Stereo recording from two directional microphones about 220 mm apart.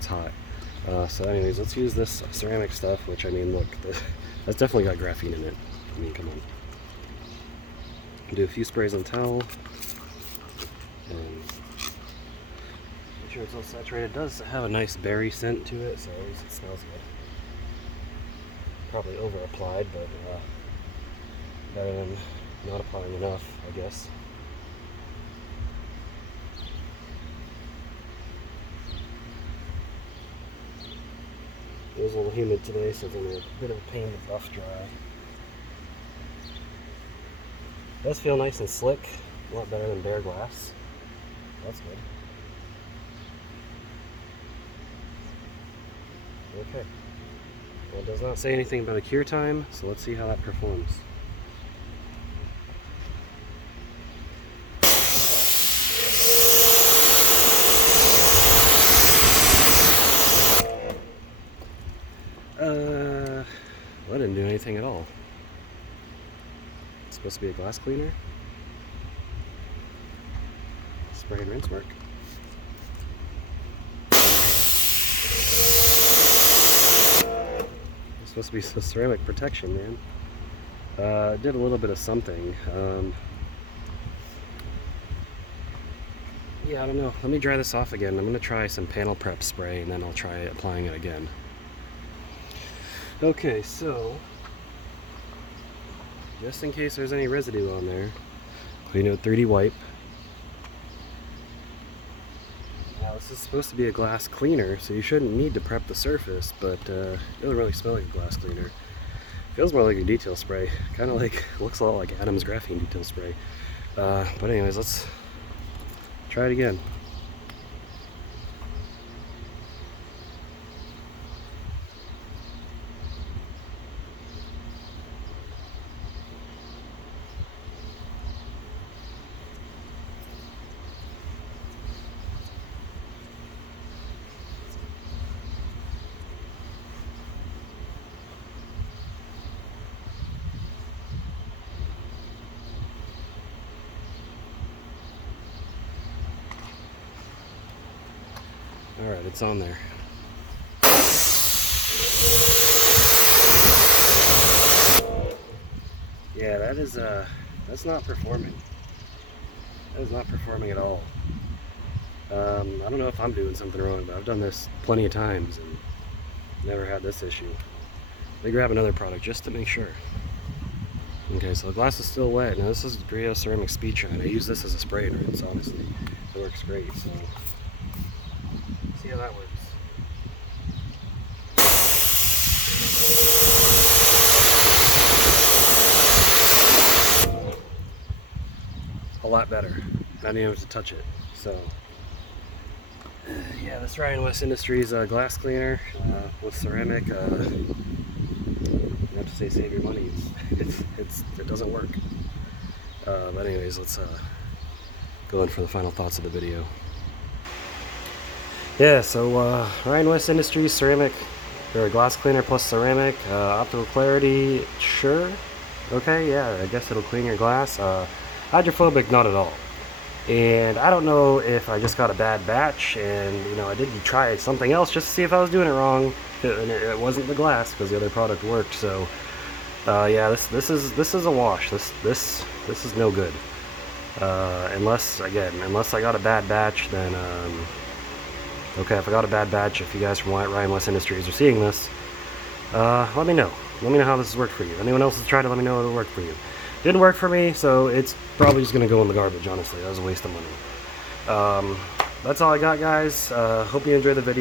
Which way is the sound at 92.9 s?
50° left (ahead or behind).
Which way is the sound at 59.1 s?
Centre (ahead or behind).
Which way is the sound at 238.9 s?
Centre (ahead or behind).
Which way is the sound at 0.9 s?
50° left (ahead or behind).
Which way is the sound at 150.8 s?
5° right (ahead or behind).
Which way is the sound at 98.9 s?
40° left (ahead or behind).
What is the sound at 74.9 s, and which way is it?
Hiss, 40° left (ahead or behind).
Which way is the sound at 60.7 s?
40° left (ahead or behind).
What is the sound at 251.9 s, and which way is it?
Speech, 10° left (ahead or behind).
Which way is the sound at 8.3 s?
55° left (ahead or behind).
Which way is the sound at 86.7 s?
50° left (ahead or behind).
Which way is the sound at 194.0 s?
40° left (ahead or behind).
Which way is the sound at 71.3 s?
50° left (ahead or behind).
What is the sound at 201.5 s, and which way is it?
Speech, 50° left (ahead or behind).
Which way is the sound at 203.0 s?
55° left (ahead or behind).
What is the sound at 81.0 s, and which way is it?
Speech, 55° left (ahead or behind).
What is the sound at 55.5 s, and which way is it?
Hiss, 40° left (ahead or behind).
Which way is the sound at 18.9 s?
30° left (ahead or behind).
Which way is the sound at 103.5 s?
50° left (ahead or behind).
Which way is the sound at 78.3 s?
50° left (ahead or behind).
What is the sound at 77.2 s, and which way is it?
Printer, 40° left (ahead or behind).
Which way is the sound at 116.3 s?
55° left (ahead or behind).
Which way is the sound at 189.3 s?
55° left (ahead or behind).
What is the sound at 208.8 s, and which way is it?
Speech, 15° left (ahead or behind).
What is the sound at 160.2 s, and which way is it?
Speech, 50° left (ahead or behind).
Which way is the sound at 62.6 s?
55° left (ahead or behind).